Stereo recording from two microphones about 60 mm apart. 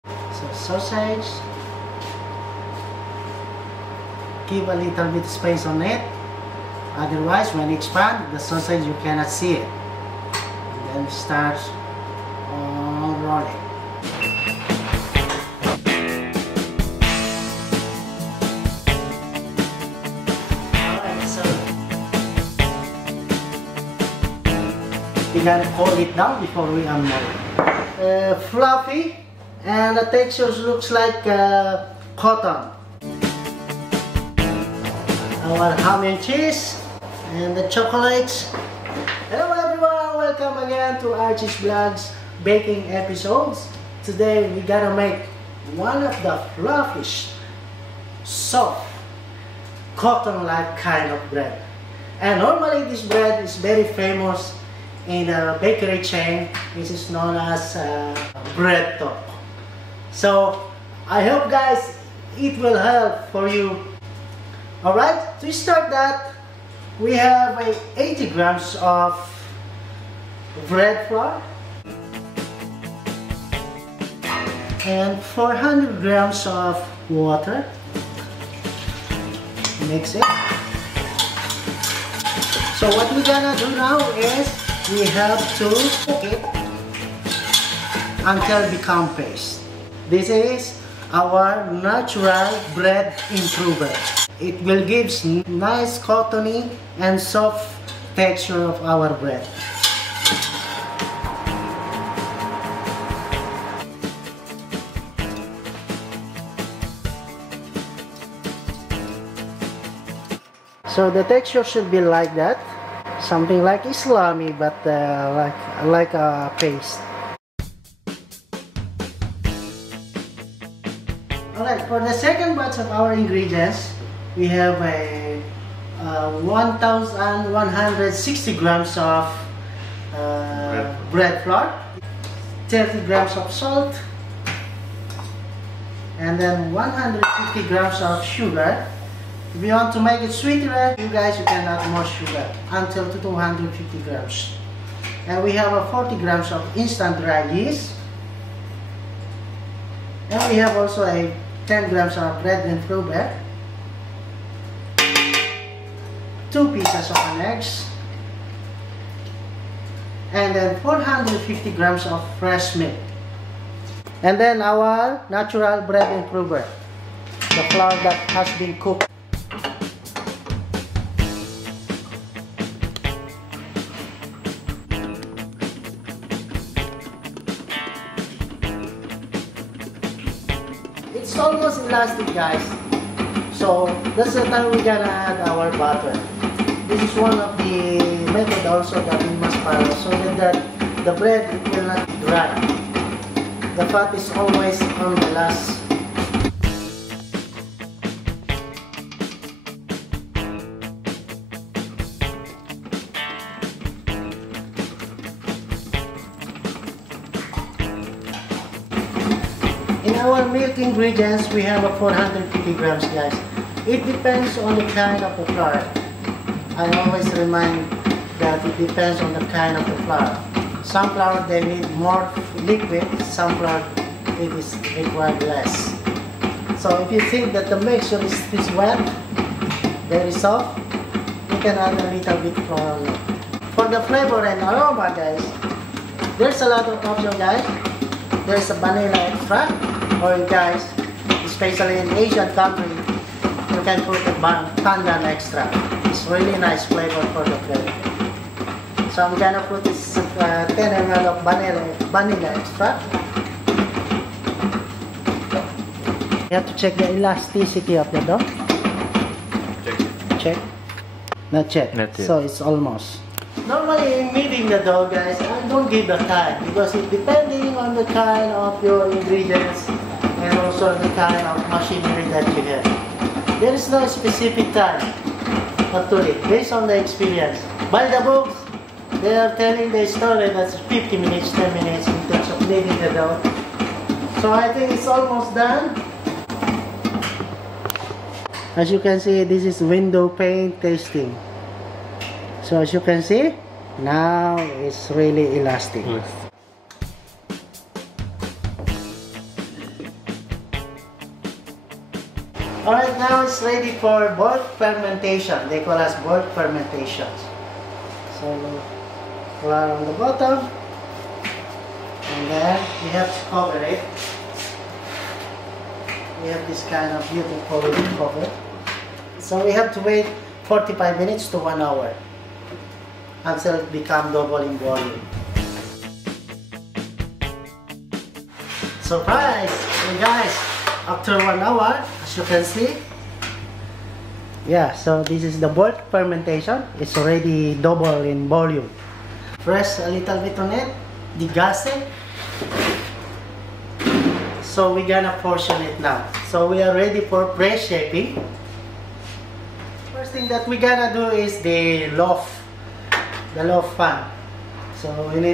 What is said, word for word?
So sausage. Keep a little bit space on it. Otherwise, when you expand the sausage, you cannot see it. And then start uh, rolling. We gotta cool it down before we unmold. Uh, fluffy, and the texture looks like uh, cotton. Our ham and cheese and the chocolates. Hello everyone, welcome again to Archie's Vlogs baking episodes. Today we gotta make one of the fluffish, soft, cotton-like kind of bread. And normally this bread is very famous in a bakery chain. This is known as uh, bread top. So I hope guys it will help for you. Alright, to start that, we have uh, eighty grams of bread flour and four hundred grams of water. Mix it. So what we're gonna do now is we have to cook it until it becomes paste. This is our natural bread improver. It will give nice cottony and soft texture of our bread. So the texture should be like that. Something like Islami, but uh, like like a paste. Alright, for the second batch of our ingredients, we have a uh, one thousand one hundred sixty grams of uh, bread. bread flour, thirty grams of salt, and then one hundred fifty grams of sugar. If you want to make it sweeter, you guys you can add more sugar until to two hundred fifty grams. And we have a forty grams of instant dry yeast. And we have also a ten grams of bread improver, two pieces of an eggs, and then four hundred fifty grams of fresh milk. And then our natural bread improver, the flour that has been cooked. It's almost elastic, guys. So that's the time we're gonna add our butter. This is one of the method also that we must follow, so that the bread will not dry. The fat is always on the last. In our milk ingredients, we have a four hundred fifty grams, guys. It depends on the kind of the flour. I always remind that it depends on the kind of the flour. Some flour they need more liquid, some flour it is required less. So if you think that the mixture is this wet, very soft, you can add a little bit flour. For the flavor and aroma, guys, there's a lot of options, guys. There's a vanilla extract, or you guys, especially in Asian country, you can put a pandan extract. It's really nice flavor for the bread. So I'm gonna put this uh, ten milliliters of vanilla, vanilla extract. You have to check the elasticity of the dough. Check. Check. Not check. Not yet. So it's almost. Normally in kneading the dough, guys, I don't give the time because it depending on the kind of your ingredients and also the kind of machinery that you have. There is no specific time, actually, based on the experience. By the books, they are telling the story that's fifty minutes, ten minutes in terms of kneading the dough. So I think it's almost done. As you can see, this is window pane tasting. So as you can see, now it's really elastic. Yes. Alright, now it's ready for bulk fermentation. They call us bulk fermentations. So flour on the bottom, and then we have to cover it. We have this kind of beautiful cover. So we have to wait forty-five minutes to one hour until it becomes double in volume. Surprise! Hey guys, after one hour, as you can see, yeah, so this is the bulk fermentation. It's already double in volume. Press a little bit on it, degas it. So we're gonna portion it now. So we are ready for press shaping. First thing that we're gonna do is the loaf, the loaf pan. So we need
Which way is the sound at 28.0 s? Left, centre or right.
Centre.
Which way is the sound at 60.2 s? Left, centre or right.
Centre.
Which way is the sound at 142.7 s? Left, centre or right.
Centre.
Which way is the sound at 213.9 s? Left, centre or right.
Centre.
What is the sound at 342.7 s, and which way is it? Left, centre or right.
Drawer open or close, right.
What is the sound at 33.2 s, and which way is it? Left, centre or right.
Music, centre.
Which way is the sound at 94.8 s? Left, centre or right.
Centre.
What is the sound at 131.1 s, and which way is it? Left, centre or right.
Speech, centre.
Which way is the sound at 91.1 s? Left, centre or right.
Centre.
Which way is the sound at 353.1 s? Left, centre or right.
Centre.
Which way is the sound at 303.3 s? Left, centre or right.
Centre.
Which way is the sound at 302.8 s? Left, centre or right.
Centre.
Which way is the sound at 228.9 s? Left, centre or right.
Centre.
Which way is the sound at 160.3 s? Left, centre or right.
Centre.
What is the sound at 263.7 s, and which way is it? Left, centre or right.
Speech, centre.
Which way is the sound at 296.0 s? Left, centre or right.
Left.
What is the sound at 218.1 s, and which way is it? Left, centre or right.
Music, centre.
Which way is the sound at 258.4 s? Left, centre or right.
Centre.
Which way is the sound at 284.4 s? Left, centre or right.
Centre.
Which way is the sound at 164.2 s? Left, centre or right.
Centre.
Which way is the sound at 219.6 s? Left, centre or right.
Centre.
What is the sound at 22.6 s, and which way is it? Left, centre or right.
Music, centre.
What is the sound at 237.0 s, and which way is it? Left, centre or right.
Speech, centre.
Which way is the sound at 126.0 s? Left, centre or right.
Centre.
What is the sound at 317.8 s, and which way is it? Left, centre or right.
Speech, centre.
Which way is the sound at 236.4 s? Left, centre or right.
Centre.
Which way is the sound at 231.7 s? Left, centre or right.
Centre.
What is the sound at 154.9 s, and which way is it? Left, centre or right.
Music, centre.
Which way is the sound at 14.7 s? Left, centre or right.
Centre.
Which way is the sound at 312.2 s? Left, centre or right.
Centre.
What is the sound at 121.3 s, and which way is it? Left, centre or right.
A woman's voice, centre.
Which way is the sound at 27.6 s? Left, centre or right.
Centre.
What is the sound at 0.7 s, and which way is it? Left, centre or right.
Speech, centre.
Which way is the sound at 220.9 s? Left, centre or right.
Centre.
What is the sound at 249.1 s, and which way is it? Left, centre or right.
Speech, centre.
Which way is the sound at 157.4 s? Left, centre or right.
Centre.